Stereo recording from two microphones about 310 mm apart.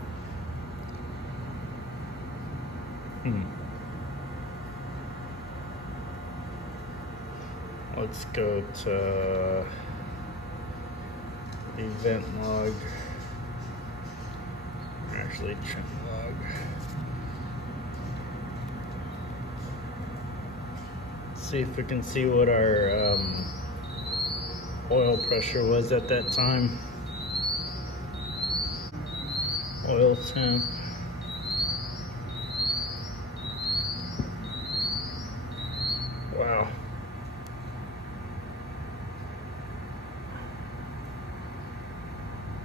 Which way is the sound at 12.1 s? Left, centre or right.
Left.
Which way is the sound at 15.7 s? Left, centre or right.
Left.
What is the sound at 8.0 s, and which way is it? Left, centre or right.
Speech, left.